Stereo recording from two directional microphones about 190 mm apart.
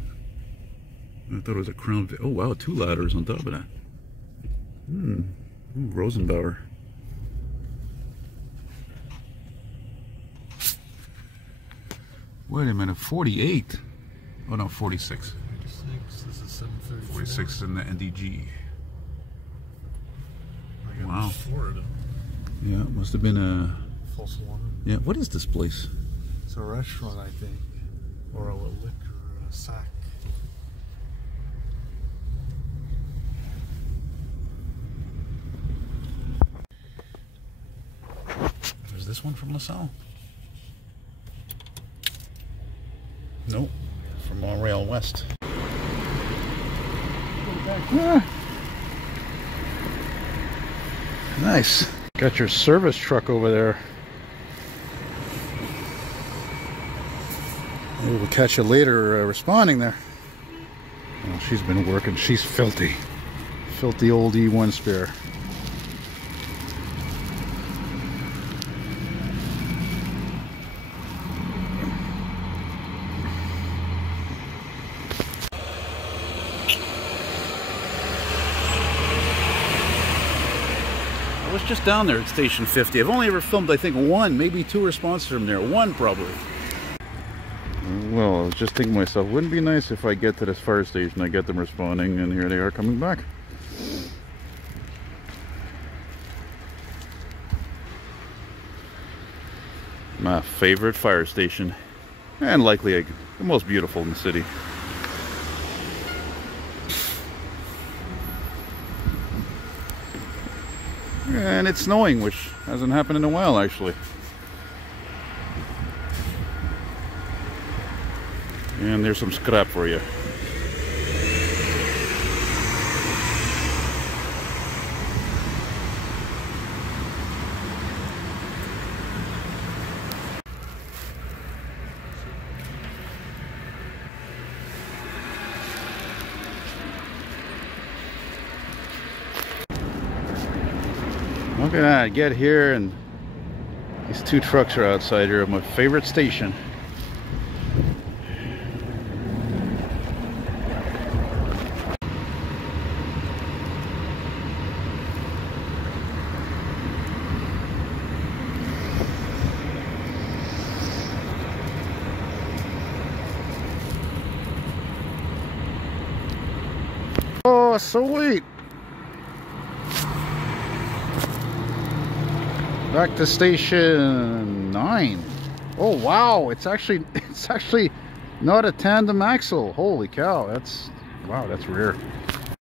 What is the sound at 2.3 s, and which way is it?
Speech, 10° left (ahead or behind).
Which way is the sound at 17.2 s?
5° left (ahead or behind).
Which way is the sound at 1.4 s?
10° right (ahead or behind).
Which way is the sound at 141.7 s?
Centre (ahead or behind).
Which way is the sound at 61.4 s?
10° right (ahead or behind).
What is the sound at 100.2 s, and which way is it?
Speech, 5° right (ahead or behind).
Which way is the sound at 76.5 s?
30° right (ahead or behind).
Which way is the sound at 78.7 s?
5° right (ahead or behind).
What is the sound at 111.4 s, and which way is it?
Speech, 5° right (ahead or behind).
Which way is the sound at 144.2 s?
Centre (ahead or behind).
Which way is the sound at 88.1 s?
5° left (ahead or behind).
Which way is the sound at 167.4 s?
10° left (ahead or behind).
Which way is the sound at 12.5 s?
20° left (ahead or behind).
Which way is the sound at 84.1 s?
15° right (ahead or behind).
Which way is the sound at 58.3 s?
25° right (ahead or behind).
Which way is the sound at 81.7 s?
5° left (ahead or behind).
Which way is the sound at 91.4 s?
10° left (ahead or behind).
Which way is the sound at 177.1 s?
25° left (ahead or behind).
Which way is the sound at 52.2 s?
5° right (ahead or behind).